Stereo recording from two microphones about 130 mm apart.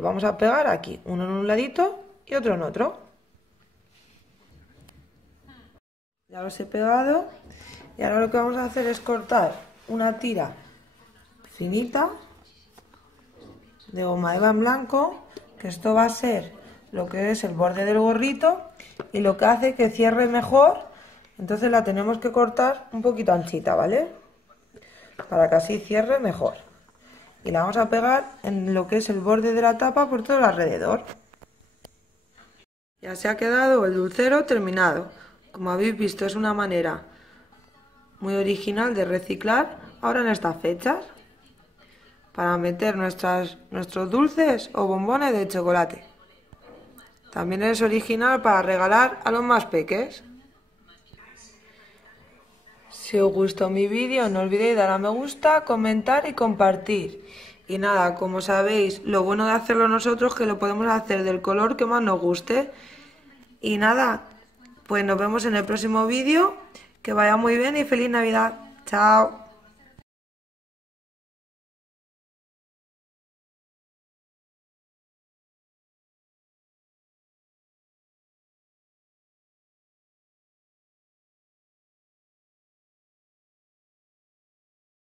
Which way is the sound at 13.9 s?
25° left (ahead or behind).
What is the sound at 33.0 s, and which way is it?
Speech, 5° left (ahead or behind).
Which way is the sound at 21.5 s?
25° left (ahead or behind).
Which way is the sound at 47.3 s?
Centre (ahead or behind).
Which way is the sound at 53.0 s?
10° left (ahead or behind).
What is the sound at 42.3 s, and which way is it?
Speech, centre (ahead or behind).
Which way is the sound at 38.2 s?
Centre (ahead or behind).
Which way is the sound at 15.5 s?
15° left (ahead or behind).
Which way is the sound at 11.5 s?
30° left (ahead or behind).